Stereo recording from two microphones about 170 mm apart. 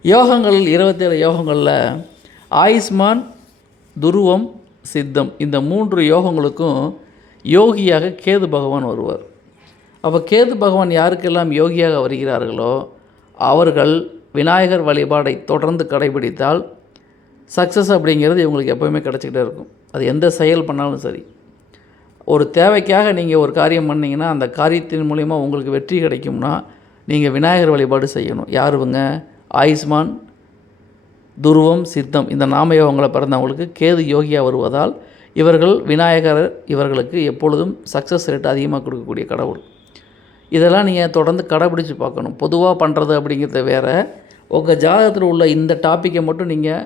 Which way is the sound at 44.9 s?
30° left (ahead or behind).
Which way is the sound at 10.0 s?
25° left (ahead or behind).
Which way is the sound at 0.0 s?
20° left (ahead or behind).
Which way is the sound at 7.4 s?
10° left (ahead or behind).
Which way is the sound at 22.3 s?
15° left (ahead or behind).